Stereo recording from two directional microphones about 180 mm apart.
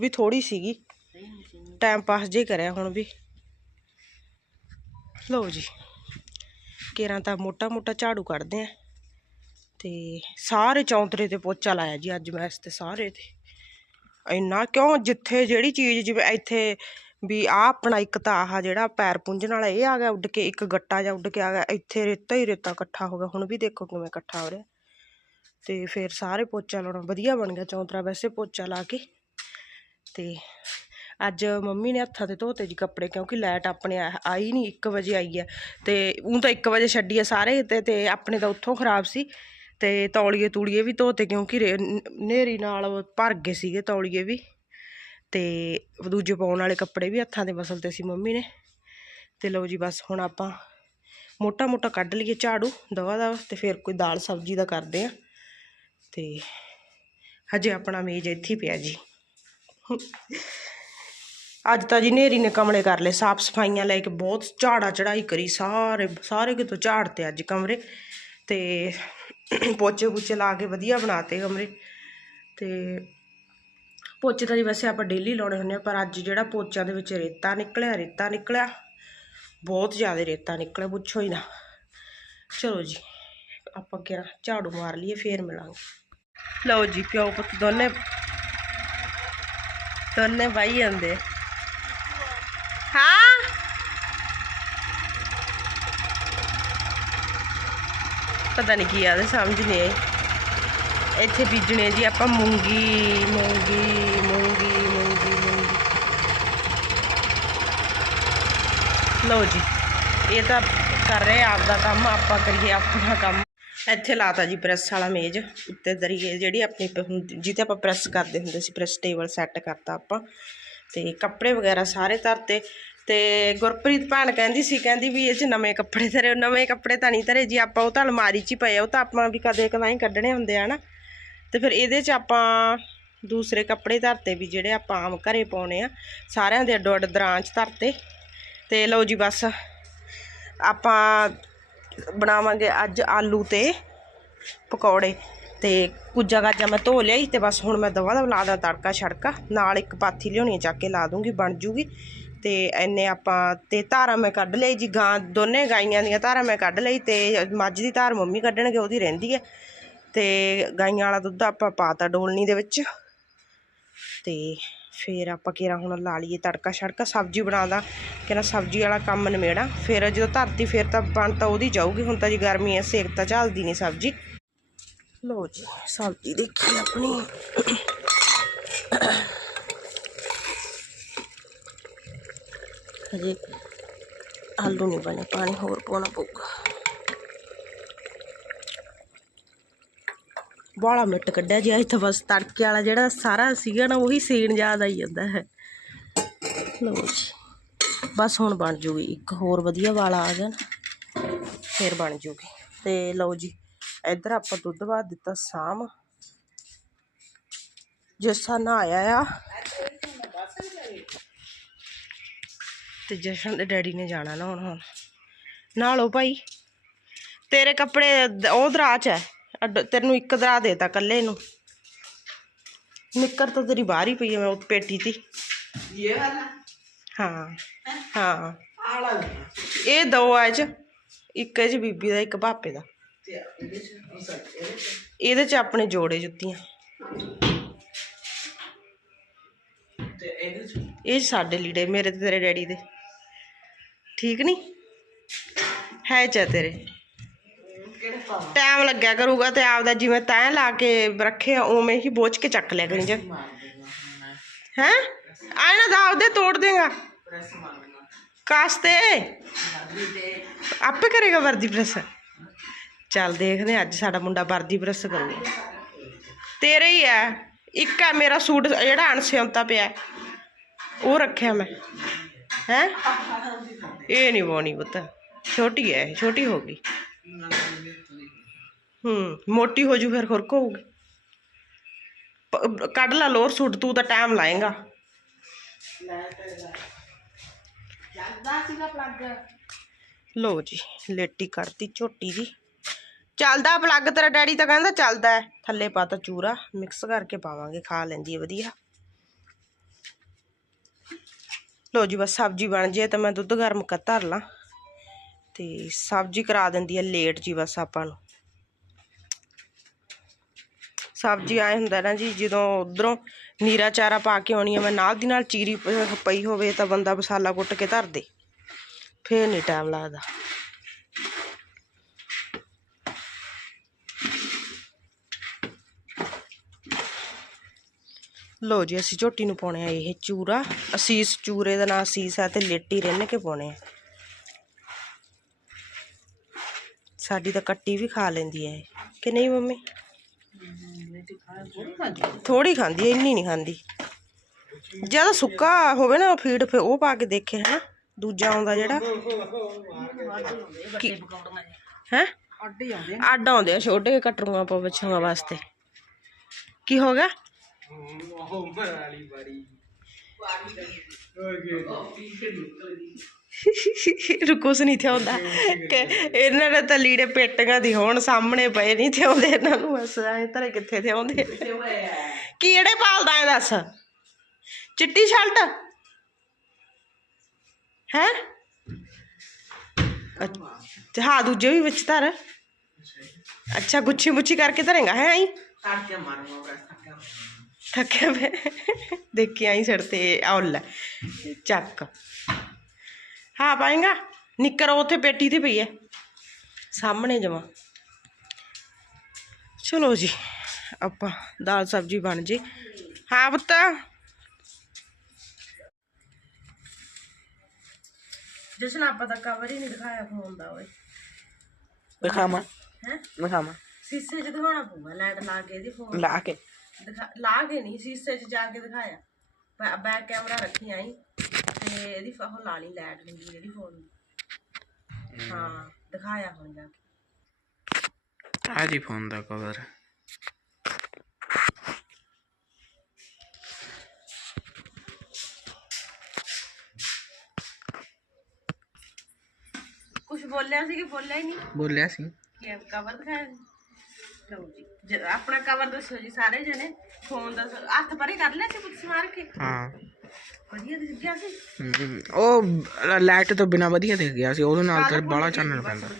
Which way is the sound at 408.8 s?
10° left (ahead or behind).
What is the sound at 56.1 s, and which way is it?
Speech, 5° left (ahead or behind).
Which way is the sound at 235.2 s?
5° left (ahead or behind).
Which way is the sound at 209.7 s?
50° left (ahead or behind).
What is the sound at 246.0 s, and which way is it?
Speech, centre (ahead or behind).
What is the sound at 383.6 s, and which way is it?
Speech, 5° left (ahead or behind).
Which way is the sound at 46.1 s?
Centre (ahead or behind).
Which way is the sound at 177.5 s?
30° left (ahead or behind).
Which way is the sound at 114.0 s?
5° left (ahead or behind).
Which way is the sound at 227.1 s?
5° left (ahead or behind).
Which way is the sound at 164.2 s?
10° left (ahead or behind).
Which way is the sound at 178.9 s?
25° left (ahead or behind).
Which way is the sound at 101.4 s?
Centre (ahead or behind).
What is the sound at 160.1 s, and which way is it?
Speech, 10° left (ahead or behind).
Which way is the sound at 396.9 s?
10° left (ahead or behind).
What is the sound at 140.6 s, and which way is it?
Speech, centre (ahead or behind).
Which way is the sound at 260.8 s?
5° left (ahead or behind).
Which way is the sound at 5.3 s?
5° left (ahead or behind).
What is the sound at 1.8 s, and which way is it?
A man's voice, 5° left (ahead or behind).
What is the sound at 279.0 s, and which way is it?
Speech, 5° left (ahead or behind).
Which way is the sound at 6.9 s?
5° left (ahead or behind).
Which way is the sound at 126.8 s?
Centre (ahead or behind).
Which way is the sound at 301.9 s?
5° left (ahead or behind).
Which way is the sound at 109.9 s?
15° right (ahead or behind).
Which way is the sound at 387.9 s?
5° left (ahead or behind).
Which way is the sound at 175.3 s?
20° left (ahead or behind).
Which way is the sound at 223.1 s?
20° left (ahead or behind).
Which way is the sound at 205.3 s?
5° left (ahead or behind).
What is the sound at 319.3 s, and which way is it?
Speech, 5° left (ahead or behind).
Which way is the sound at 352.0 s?
5° right (ahead or behind).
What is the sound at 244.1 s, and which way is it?
Speech, 5° left (ahead or behind).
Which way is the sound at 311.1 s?
5° right (ahead or behind).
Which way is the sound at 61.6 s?
15° right (ahead or behind).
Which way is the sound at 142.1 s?
15° right (ahead or behind).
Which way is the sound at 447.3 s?
5° right (ahead or behind).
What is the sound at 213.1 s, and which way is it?
Speech, 10° left (ahead or behind).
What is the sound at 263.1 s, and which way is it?
Speech, 5° left (ahead or behind).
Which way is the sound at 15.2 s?
15° right (ahead or behind).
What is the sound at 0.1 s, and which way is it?
A woman's voice, 15° right (ahead or behind).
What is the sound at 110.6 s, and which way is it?
Vehicle, 10° right (ahead or behind).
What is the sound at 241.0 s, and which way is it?
Speech, 5° left (ahead or behind).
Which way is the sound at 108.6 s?
25° right (ahead or behind).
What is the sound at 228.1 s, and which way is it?
Speech, 5° left (ahead or behind).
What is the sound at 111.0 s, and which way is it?
Speech, 10° left (ahead or behind).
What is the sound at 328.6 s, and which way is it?
Speech, 5° left (ahead or behind).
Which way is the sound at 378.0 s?
10° left (ahead or behind).